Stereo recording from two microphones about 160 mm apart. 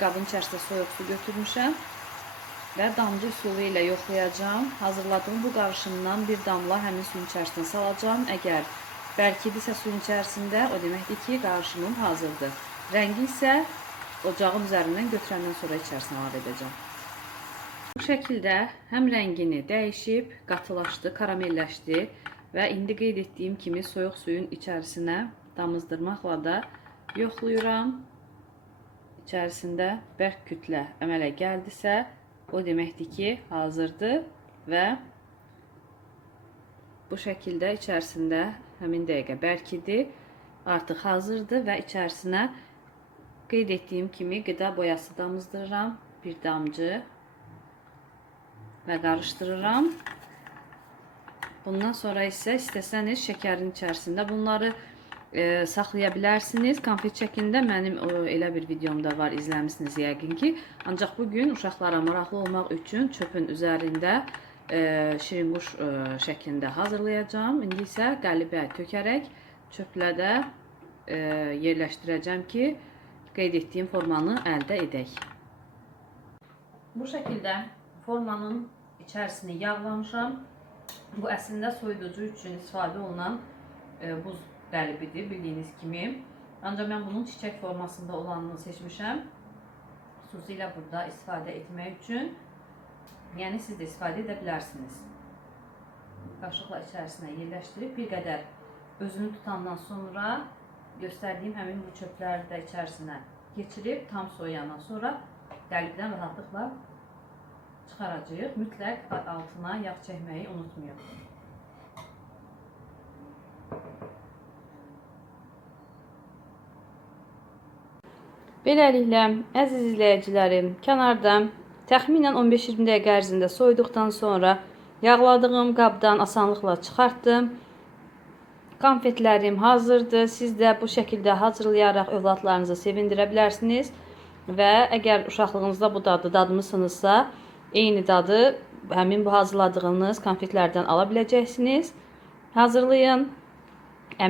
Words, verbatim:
Qabın içərisinə soyuq su götürmüşəm və damcı üsulu ilə yoxlayacağım. Hazırladığım bu qarışımdan bir damla həmin suyun içərisinə salacağım. Əgər bərkidirsə suyun içərisində, o deməkdir ki, qarışımım hazırdır. Rəngi isə ocağın üzərindən götürəndən sonra içərisinə əlavə edəcəm. Bu şəkildə həm rəngini dəyişib, qatılaşdı, karamelləşdi və indi qeyd etdiyim kimi soyuq suyun içərisinə damızdırmaqla da yoxlayıram. İçərisində bərk kütlə əmələ gəldisə, o deməkdir ki, hazırdır və bu şəkildə içərisində həmin dəqiqə bərkidir, artıq hazırdır və içərisinə qeyd etdiyim kimi qida boyası damızdırıram, bir damcı və qarışdırıram. Bundan sonra isə istəsəniz şəkərin içərisində bunları E, saxlaya bilərsiniz. Konfet çəkində mənim o, elə bir videomda var, izləmişsiniz yəqin ki. Ancaq bugün uşaqlara maraqlı olmaq üçün çöpün üzərində e, şirinquş e, şəklində hazırlayacağım. İndi isə qəlibə tökərək çöplə də e, yerləşdirəcəm ki, qeyd etdiyim formanı əldə edək. Bu şəkildə formanın içərisini yağlamışam. Bu əslində soyuducu üçün istifadə olunan e, buz qəlibidir, bildiyiniz kimi. Ancaq mən bunun çiçək formasında olanını seçmişəm. Xüsusilə burada istifadə etmək üçün. Yəni siz də istifadə edə bilərsiniz. Qaşıqla içərisinə yerləşdirib bir qədər özünü tutandan sonra göstərdiyim həmin bu çöpləri də içərisinə keçirib tam soyandan sonra qəlibdən rahatlıqla çıxaracağıq. Mütləq altına yağ çəkməyi unutmayın. Beləliklə, əziz izləyicilərim, kənarda təxminən on beş iyirmi dəqiqə ərzində soyduqdan sonra yağladığım qabdan asanlıqla çıxartdım. Konfetlərim hazırdır. Siz də bu şəkildə hazırlayaraq övladlarınızı sevindirə bilərsiniz. Və əgər uşaqlığınızda bu dadı dadmısınızsa, eyni dadı həmin bu hazırladığınız konfetlərdən ala biləcəksiniz. Hazırlayın.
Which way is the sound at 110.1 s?
5° left (ahead or behind).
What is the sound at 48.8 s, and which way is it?
Speech, 65° right (ahead or behind).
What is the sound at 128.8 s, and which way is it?
A woman's voice, centre (ahead or behind).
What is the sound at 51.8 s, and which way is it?
Speech, 60° right (ahead or behind).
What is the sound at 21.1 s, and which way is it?
Speech, 70° right (ahead or behind).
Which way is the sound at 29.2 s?
50° right (ahead or behind).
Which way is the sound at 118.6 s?
Centre (ahead or behind).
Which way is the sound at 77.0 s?
10° left (ahead or behind).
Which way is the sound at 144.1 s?
Centre (ahead or behind).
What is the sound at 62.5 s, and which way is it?
Speech, 60° right (ahead or behind).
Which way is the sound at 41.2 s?
60° right (ahead or behind).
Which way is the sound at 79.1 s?
10° left (ahead or behind).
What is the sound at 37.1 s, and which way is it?
Speech, 55° right (ahead or behind).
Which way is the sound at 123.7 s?
Centre (ahead or behind).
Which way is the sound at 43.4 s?
60° right (ahead or behind).